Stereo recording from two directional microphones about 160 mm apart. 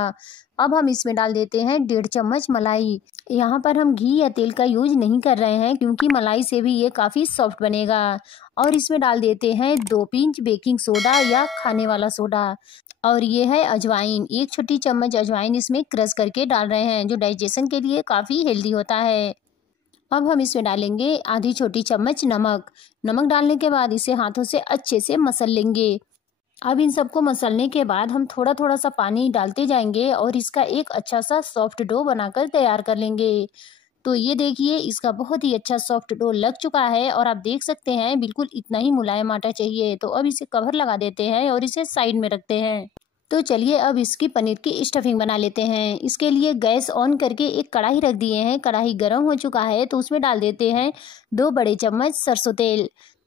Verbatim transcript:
अब हम इसमें डाल देते हैं डेढ़ चम्मच मलाई। यहाँ पर हम घी या तेल का यूज नहीं कर रहे हैं क्योंकि मलाई से भी ये काफ़ी सॉफ्ट बनेगा। और इसमें डाल देते हैं दो पिंच बेकिंग सोडा या खाने वाला सोडा। और ये है अजवाइन, एक छोटी चम्मच अजवाइन इसमें क्रश करके डाल रहे हैं, जो डाइजेशन के लिए काफ़ी हेल्दी होता है। अब हम इसमें डालेंगे आधी छोटी चम्मच नमक। नमक डालने के बाद इसे हाथों से अच्छे से मसल लेंगे। अब इन सबको मसलने के बाद हम थोड़ा थोड़ा सा पानी डालते जाएंगे और इसका एक अच्छा सा सॉफ्ट डो बनाकर तैयार कर लेंगे। तो ये देखिए इसका बहुत ही अच्छा सॉफ्ट डो लग चुका है और आप देख सकते हैं बिल्कुल इतना ही मुलायम आटा चाहिए। तो अब इसे कवर लगा देते हैं और इसे साइड में रखते हैं। तो चलिए अब इसकी पनीर की स्टफिंग बना लेते हैं। इसके लिए गैस ऑन करके एक कढ़ाई रख दिए हैं। कढ़ाई गर्म हो चुका है तो उसमें डाल देते हैं दो बड़े चम्मच सरसों तेल।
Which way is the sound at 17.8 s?
35° left (ahead or behind).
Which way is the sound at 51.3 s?
20° left (ahead or behind).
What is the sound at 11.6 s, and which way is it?
A woman's voice, 35° left (ahead or behind).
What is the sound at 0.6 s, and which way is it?
A woman's voice, 25° left (ahead or behind).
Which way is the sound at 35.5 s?
35° left (ahead or behind).